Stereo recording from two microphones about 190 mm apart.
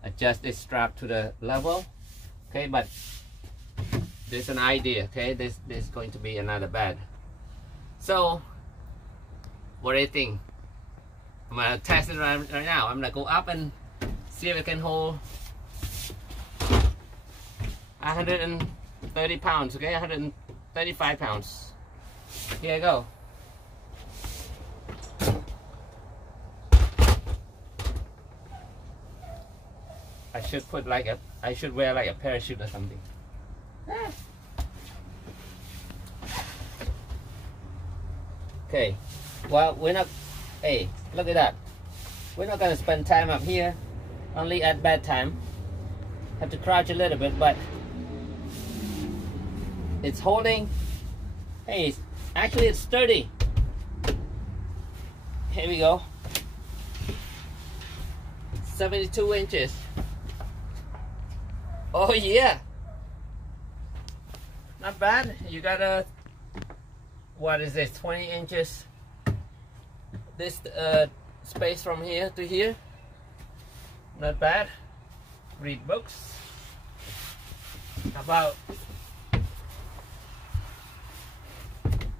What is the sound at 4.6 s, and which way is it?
Speech, centre (ahead or behind).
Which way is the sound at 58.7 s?
5° right (ahead or behind).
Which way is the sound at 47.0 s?
10° left (ahead or behind).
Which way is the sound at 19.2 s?
5° left (ahead or behind).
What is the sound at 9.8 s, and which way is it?
Speech, 10° right (ahead or behind).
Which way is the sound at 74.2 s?
5° left (ahead or behind).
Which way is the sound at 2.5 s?
15° left (ahead or behind).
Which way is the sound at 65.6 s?
15° left (ahead or behind).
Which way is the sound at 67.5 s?
15° left (ahead or behind).